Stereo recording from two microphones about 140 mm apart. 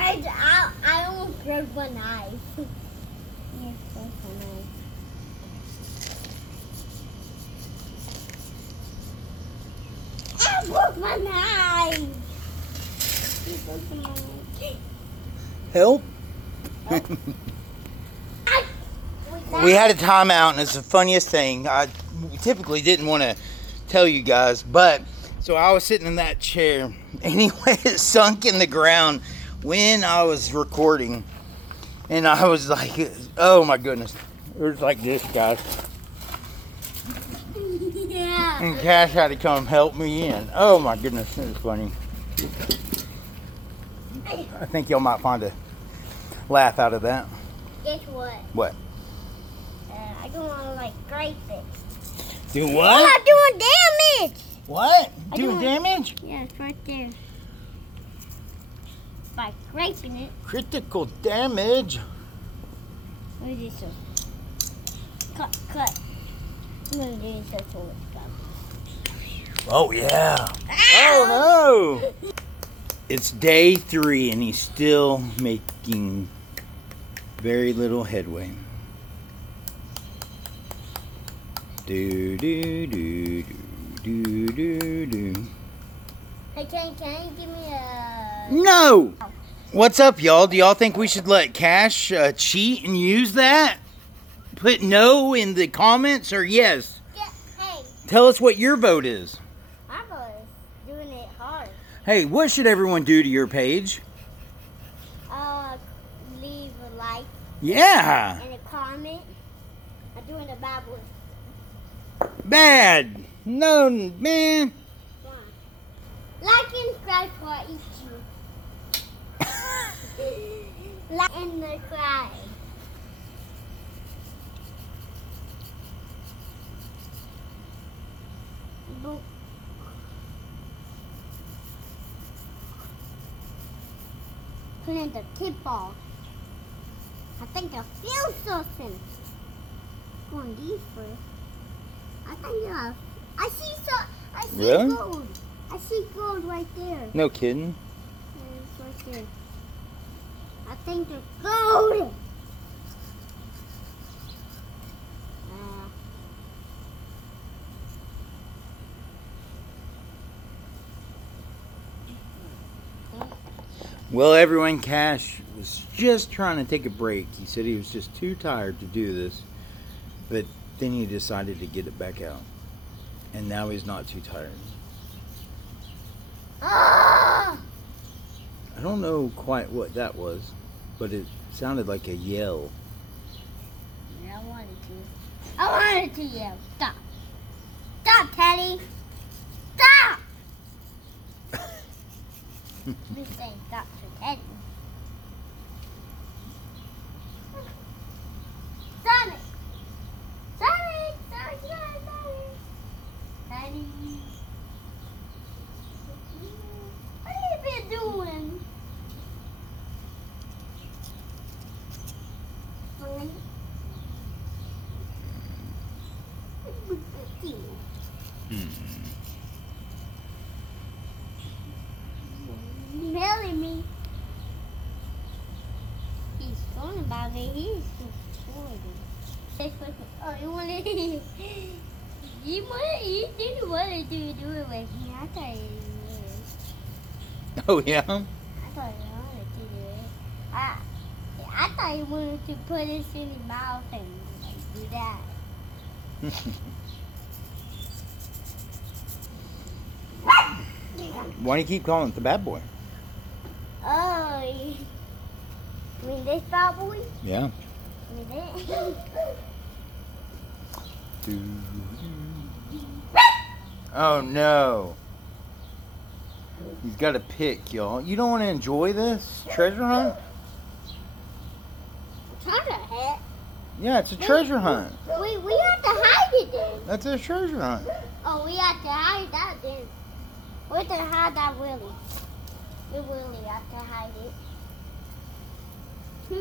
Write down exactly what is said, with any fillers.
I, I, I almost broke one eye. Yes, broke one eye. I broke one eye. You broke one eye. Help. Help. We had a timeout, and it's the funniest thing. I typically didn't want to tell you guys, but so I was sitting in that chair. Anyway, it sunk in the ground when I was recording, and I was like, "Oh my goodness!" It was like this, guys. Yeah. And Cash had to come help me in. Oh my goodness, it was funny. I think y'all might find a laugh out of that. Guess what? What? I don't want to like scrape it. Do what? I'm doing damage. What? I doing don't... damage? Yeah, it's right there. By scraping it. Critical damage. What is this? Cut, cut. I'm gonna do this so it's Oh yeah. Ow! Oh no! It's day three and he's still making very little headway. Do do do do do do. Hey, can can you give me a? No. What's up, y'all? Do y'all think we should let Cash uh, cheat and use that? Put no in the comments or yes. Yeah, hey. Tell us what your vote is. My vote is doing it hard. Hey, what should everyone do to your page? Uh, leave a like. Yeah. And a comment. I'm doing a bad one. Bad. No, man. Like and subscribe for I eat you. Like and subscribe. Boop. Put in the tip ball. I think I feel something. Going deep first. I think yeah. I see so. I see really? gold. I see gold right there. No kidding. Yeah, it's right there. I think there's gold. Uh, well, everyone, Cash was just trying to take a break. He said he was just too tired to do this, but then he decided to get it back out. And now he's not too tired. Ah! I don't know quite what that was, but it sounded like a yell. Yeah, I wanted to. I wanted to yell. Stop. Stop, Teddy. Stop! We say stop to Teddy. Sonic! Sonic! Sonic! Sonic! Daddy. What have you been doing? Smelling me. He's talking about it. He's recording. Oh, you want to eat? You want to eat? You want to do, do it with me. I thought you would. Oh, yeah? I thought you wanted to do it. I, I thought you wanted to put this in your mouth and like, do that. Why do you keep calling it the bad boy? Oh, you mean this bad boy? Yeah. I mean this? Oh no. He's got a pick, y'all. You don't want to enjoy this treasure hunt? Treasure hunt? Yeah, it's a treasure hunt. We, we have to hide it then. That's a treasure hunt. Oh, we have to hide that then. We have to hide that Willie. We really have to hide it.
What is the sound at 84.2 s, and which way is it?
Speech, 5° left (ahead or behind).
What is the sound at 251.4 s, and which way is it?
Speech, 15° left (ahead or behind).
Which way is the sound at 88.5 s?
10° left (ahead or behind).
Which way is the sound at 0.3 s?
50° left (ahead or behind).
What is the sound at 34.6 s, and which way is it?
Speech, 35° left (ahead or behind).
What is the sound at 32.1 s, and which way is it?
Speech, 5° left (ahead or behind).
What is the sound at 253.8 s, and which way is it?
Child singing, 25° left (ahead or behind).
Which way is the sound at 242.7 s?
20° left (ahead or behind).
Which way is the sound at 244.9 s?
20° left (ahead or behind).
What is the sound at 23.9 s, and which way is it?
Speech, 15° left (ahead or behind).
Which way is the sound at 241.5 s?
15° left (ahead or behind).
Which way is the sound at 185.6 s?
15° left (ahead or behind).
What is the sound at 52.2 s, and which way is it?
Speech, 50° left (ahead or behind).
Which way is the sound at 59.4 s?
90° left.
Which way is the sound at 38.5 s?
15° left (ahead or behind).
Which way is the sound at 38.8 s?
5° left (ahead or behind).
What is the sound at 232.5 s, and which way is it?
A woman's voice, 10° left (ahead or behind).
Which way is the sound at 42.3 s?
90° right.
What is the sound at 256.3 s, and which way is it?
Speech, 15° left (ahead or behind).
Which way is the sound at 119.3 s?
15° left (ahead or behind).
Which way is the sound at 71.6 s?
15° left (ahead or behind).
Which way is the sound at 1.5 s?
45° left (ahead or behind).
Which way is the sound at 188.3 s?
15° left (ahead or behind).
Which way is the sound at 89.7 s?
5° right (ahead or behind).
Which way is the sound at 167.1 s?
20° left (ahead or behind).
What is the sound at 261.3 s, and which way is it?
Child singing, 20° left (ahead or behind).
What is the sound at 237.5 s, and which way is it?
Speech, 5° left (ahead or behind).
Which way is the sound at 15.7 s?
25° right (ahead or behind).